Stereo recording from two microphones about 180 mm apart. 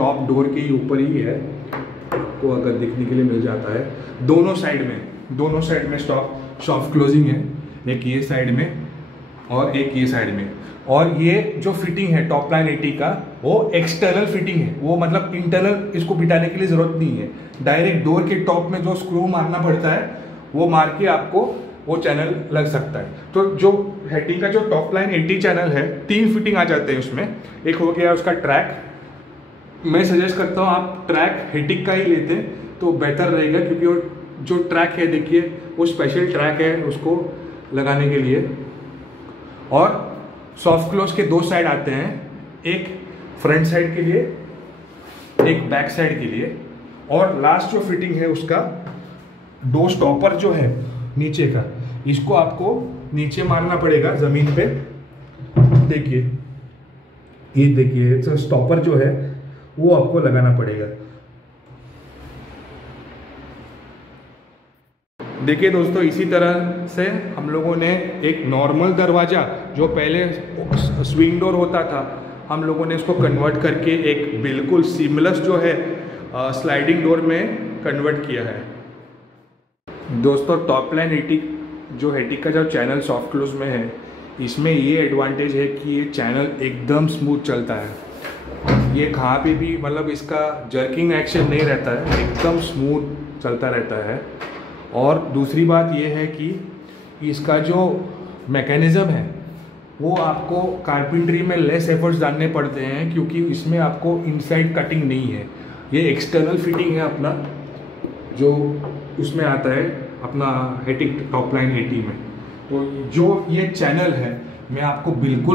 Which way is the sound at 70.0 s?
35° left (ahead or behind).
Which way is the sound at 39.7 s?
15° right (ahead or behind).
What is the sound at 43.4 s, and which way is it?
Speech, 10° right (ahead or behind).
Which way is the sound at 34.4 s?
5° right (ahead or behind).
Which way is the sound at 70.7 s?
20° left (ahead or behind).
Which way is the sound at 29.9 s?
10° right (ahead or behind).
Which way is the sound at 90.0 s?
Centre (ahead or behind).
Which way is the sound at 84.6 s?
20° left (ahead or behind).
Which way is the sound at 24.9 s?
Centre (ahead or behind).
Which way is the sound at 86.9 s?
10° left (ahead or behind).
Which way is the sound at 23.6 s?
10° left (ahead or behind).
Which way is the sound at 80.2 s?
10° left (ahead or behind).